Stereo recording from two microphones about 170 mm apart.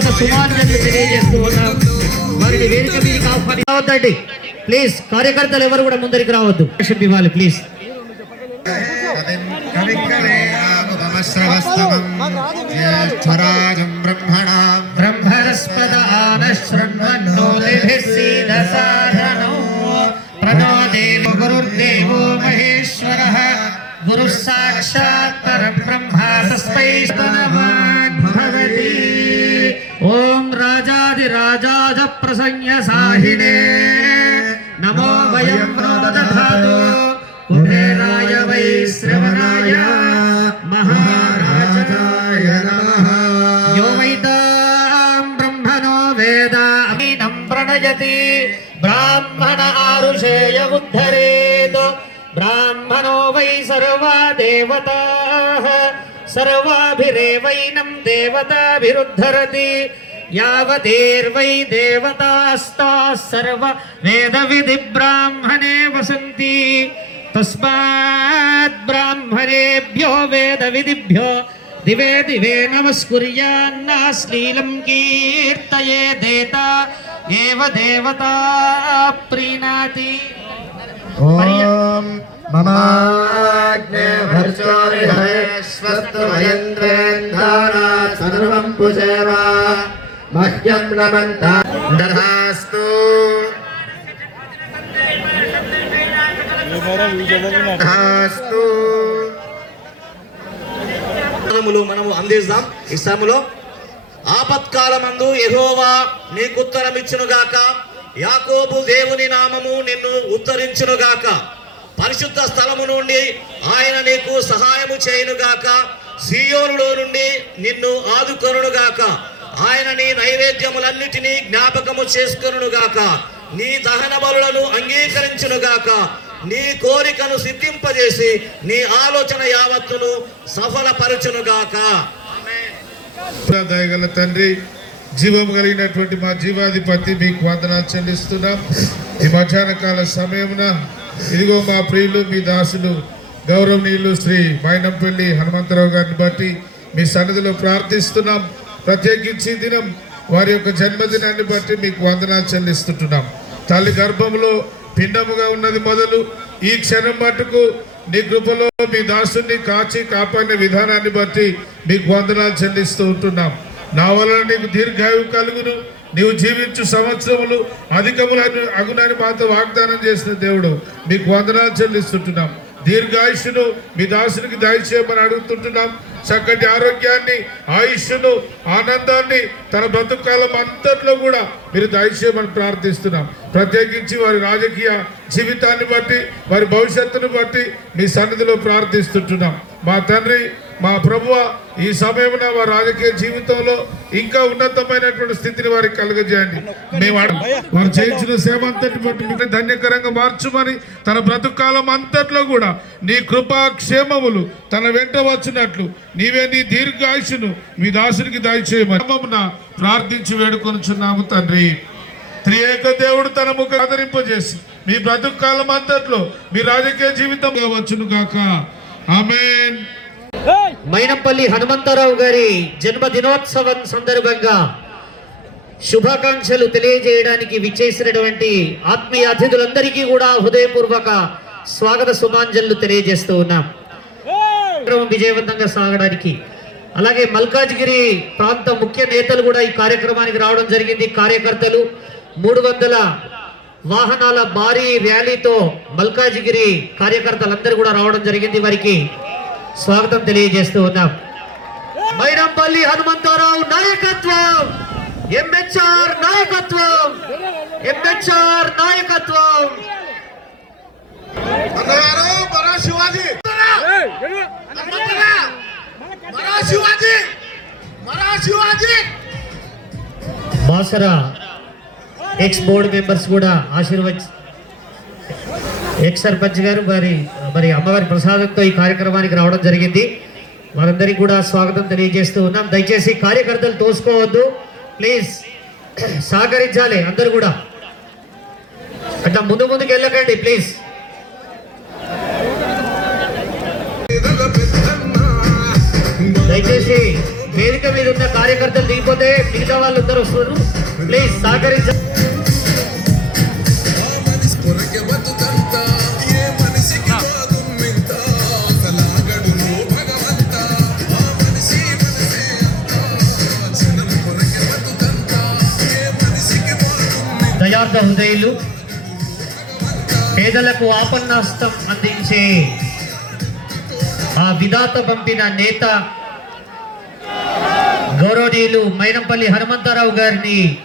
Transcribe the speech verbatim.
శుభాకాంక్షలు తెలియజేస్తూ ఉన్నాం. వారిని వేదిక మీదకి ఆహ్వానించవద్దండి ప్లీజ్. కార్యకర్తలు ఎవరు కూడా ముందరికి రావద్దు. ఇవ్వాలి ప్లీజ్. గురుర్దేవో మహేశ్వరః గురుః సాక్షాత్ పరబ్రహ్మ తస్మై భవతి. ఓం రాజాదిరాజాజ ప్రసంయ సాహినే నమో వయం దధాతు కుబేరాయ వై శ్రవణాయ మహారాజాయ నమః. యో వైతాం బ్రహ్మణో వేద అమీనం ప్రణయతి బ్రాహ్మణ ఆరుషేయ ఉద్ధరేత్. బ్రాహ్మణో వై సర్వా దేవతాః సర్వాభిరేవైనం దేవతాభిరుద్ధరతి. యావదేర్వై దేవతాస్తాః సర్వ వేద విధి బ్రాహ్మణే వసంతి. తస్మాత్ బ్రాహ్మణేభ్యో వేద విధిభ్యో దివే దివే నమస్కుర్యాన్నాశ్లీలం కీర్తయేదేత ఏవ దేవతా ప్రీణాతి. ఓం మమాగ్నే వర్చోరిహే స్వస్త్వయంద్రేంద్రానా సర్వం పుజేవ మహ్యం నమంతా దధాస్తు. మనము అందిస్తాం. ఈ సమయంలో ఆపత్కాలమందు యెహోవా నీకు ఉత్తరమిచ్చునుగాక. యాకోబు దేవుని నామము నిన్ను ఉత్తరించునుగాక. పరిశుద్ధ స్థలము నుండి ఆయన నీకు సహాయము చేయునుగాక. సీయోనులో నుండి నిన్ను ఆదుకొనుగాక. ఆయన నీ నైవేద్యములన్నిటినీ జ్ఞాపకము చేసుకొనుగాక. నీ దహన బలులను అంగీకరించునుగాక. నీ కోరికను సిద్ధింపజేసి నీ ఆలోచన యావత్తును సఫలపరచునుగాక. దయగల తండ్రి, జీవం కలిగినటువంటి మా జీవాధిపతి మీకు వందనాలు చెల్లిస్తున్నాం. ఈ మధ్యాహ్న కాల సమయమున ఇదిగో మా ప్రియులు మీ దాసులు గౌరవనీయులు శ్రీ మైనంపల్లి హనుమంతరావు గారిని బట్టి మీ సన్నిధిలో ప్రార్థిస్తున్నాం. ప్రత్యేకించి దినం వారి యొక్క జన్మదినాన్ని బట్టి మీకు వందనాలు చెల్లిస్తుంటున్నాం. తల్లి గర్భంలో పిండముగా ఉన్నది మొదలు ఈ క్షణం మట్టుకు నీ కృపలో మీ దాసుని కాచి కాపాడిన విధానాన్ని బట్టి మీకు వందనాలు చెల్లిస్తూ ఉంటున్నాం. నా వలన నీకు దీర్ఘాయువు కలుగును. నీవు జీవించు సంవత్సరములు అధికములు అగునని మాతో వాగ్దానం చేసిన దేవుడు మీకు వందనాలు చెల్లిస్తుంటున్నాం. దీర్ఘాయుష్ను మీ దాసునికి దయచేయమని అడుగుతుంటున్నాం. చక్కటి ఆరోగ్యాన్ని, ఆయుష్ను, ఆనందాన్ని తన బ్రతుకాలం అంతట్లో కూడా మీరు దయచేయమని ప్రార్థిస్తున్నాం. ప్రత్యేకించి వారి రాజకీయ జీవితాన్ని బట్టి, వారి భవిష్యత్తును బట్టి మీ సన్నిధిలో ప్రార్థిస్తుంటున్నాం. మా తండ్రి, మా ప్రభువ, ఈ సమయమున వారి రాజకీయ జీవితంలో ఇంకా ఉన్నతమైనటువంటి స్థితిని వారికి కలుగజేయండి. మేము వారు చేయించిన సేవ అంతటి బట్టి ధన్యకరంగా మార్చుమని, తన బ్రతుకాలం అంతట్లో కూడా నీ కృపా క్షేమములు తన వెంట వచ్చినట్లు నీవే నీ దీర్ఘాయుషును మీ దాసునికి దయచేయమని ప్రార్థించి వేడుకొనుచున్నాము తండ్రి. త్రియేక దేవుడు తన ముఖ ఆదరింపజేసి మీ బ్రతుకాలం అంతట్లో మీ రాజకీయ జీవితంగా వచ్చును గాక. ఆమేన్. మైనంపల్లి హనుమంతరావు గారి జన్మ దినోత్సవం సందర్భంగా శుభాకాంక్షలు తెలియజేయడానికి విచ్చేసినటువంటి ఆత్మీయ అతిథులందరికీ కూడా హృదయపూర్వక స్వాగత సుమాంజలు తెలియజేస్తూ ఉన్నాం. విజయవంతంగా సాగడానికి అలాగే మల్కాజ్గిరి ప్రాంత ముఖ్య నేతలు కూడా ఈ కార్యక్రమానికి రావడం జరిగింది. కార్యకర్తలు మూడు వందల వాహనాల భారీ ర్యాలీతో మల్కాజ్గిరి కార్యకర్తలందరూ కూడా రావడం జరిగింది. వారికి స్వాగతం తెలియజేస్తూ ఉన్నాం. మైనంపల్లి హనుమంతరావు నాయకత్వం, ఎంహెచ్ఆర్ నాయకత్వం, ఎంహెచ్ఆర్ నాయకత్వం. Shivaji Basara X board members కూడా ఆశీర్వచ ఎక్స్ సర్పంచ్ గారు వారి మరి అమ్మవారి ప్రసాదంతో ఈ కార్యక్రమానికి రావడం జరిగింది. వారందరికీ కూడా స్వాగతం తెలియజేస్తూ ఉన్నాం. దయచేసి కార్యకర్తలు తోసుకోవద్దు, ప్లీజ్ సహకరించాలి అందరు కూడా. అట్లా ముందు ముందుకు వెళ్ళకండి ప్లీజ్. దయచేసి వేదిక మీద ఉన్న కార్యకర్తలు దిగిపోతే మిగతా వాళ్ళందరూ వస్తారు, ప్లీజ్ సహకరించాలి. దయార్థ హృదయులు, పేదలకు ఆపన్నాస్తం అందించే ఆ విధాత పంపిన నేత గౌరవనీయులు మైనంపల్లి హనుమంతరావు గారిని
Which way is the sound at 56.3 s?
45° left (ahead or behind).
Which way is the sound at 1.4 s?
80° left.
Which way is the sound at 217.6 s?
65° left (ahead or behind).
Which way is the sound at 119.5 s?
75° left (ahead or behind).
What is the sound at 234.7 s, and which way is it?
A man's voice, 70° left (ahead or behind).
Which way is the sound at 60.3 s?
80° left.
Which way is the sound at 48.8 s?
20° left (ahead or behind).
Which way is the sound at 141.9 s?
65° left (ahead or behind).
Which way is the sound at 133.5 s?
70° left (ahead or behind).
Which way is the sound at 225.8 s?
65° left (ahead or behind).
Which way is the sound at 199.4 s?
90° left.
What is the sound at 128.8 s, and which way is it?
A man's voice, 75° left (ahead or behind).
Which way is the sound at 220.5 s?
15° left (ahead or behind).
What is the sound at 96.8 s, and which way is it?
Speech, 20° left (ahead or behind).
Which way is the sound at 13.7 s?
70° left (ahead or behind).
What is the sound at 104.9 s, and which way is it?
A man's voice, 75° left (ahead or behind).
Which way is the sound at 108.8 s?
75° left (ahead or behind).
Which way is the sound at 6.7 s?
75° left (ahead or behind).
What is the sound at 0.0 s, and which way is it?
Speech, 90° left.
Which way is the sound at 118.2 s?
70° left (ahead or behind).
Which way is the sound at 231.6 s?
70° left (ahead or behind).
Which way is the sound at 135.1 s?
80° left.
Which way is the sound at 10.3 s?
90° left.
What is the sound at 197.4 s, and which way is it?
A man's voice, 60° left (ahead or behind).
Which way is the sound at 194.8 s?
55° right (ahead or behind).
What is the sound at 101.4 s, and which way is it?
A man's voice, 70° left (ahead or behind).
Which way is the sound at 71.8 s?
80° left.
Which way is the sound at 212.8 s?
20° left (ahead or behind).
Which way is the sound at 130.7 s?
75° left (ahead or behind).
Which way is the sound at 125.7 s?
75° left (ahead or behind).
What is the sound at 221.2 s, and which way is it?
A man's voice, 65° left (ahead or behind).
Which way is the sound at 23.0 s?
75° left (ahead or behind).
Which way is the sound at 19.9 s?
65° left (ahead or behind).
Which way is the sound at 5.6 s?
50° right (ahead or behind).